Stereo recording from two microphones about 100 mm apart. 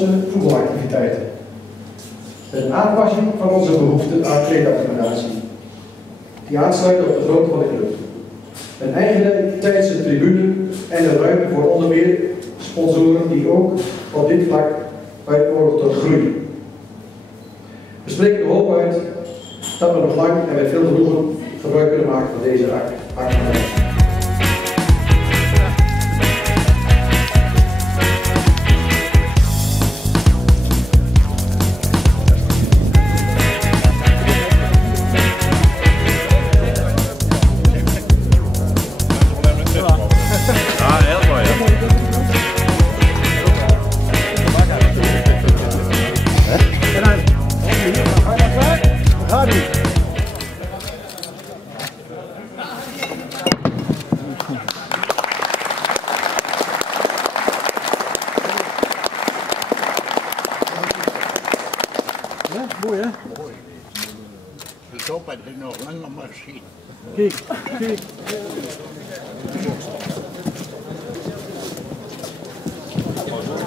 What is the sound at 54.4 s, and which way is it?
Run, 65° left (ahead or behind).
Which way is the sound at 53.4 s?
25° left (ahead or behind).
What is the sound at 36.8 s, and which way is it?
Music, centre (ahead or behind).